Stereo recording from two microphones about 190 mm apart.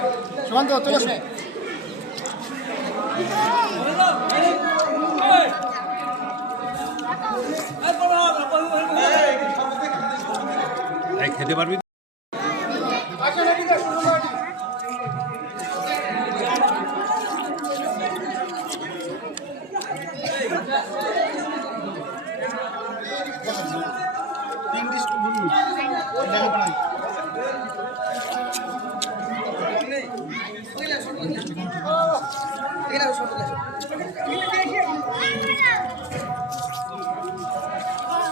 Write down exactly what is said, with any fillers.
Şuanda otur. খেতে পারবি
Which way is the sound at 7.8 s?
30° right (ahead or behind).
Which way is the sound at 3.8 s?
35° right (ahead or behind).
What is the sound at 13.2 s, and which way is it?
Chatter, 25° left (ahead or behind).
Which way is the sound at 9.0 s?
60° right (ahead or behind).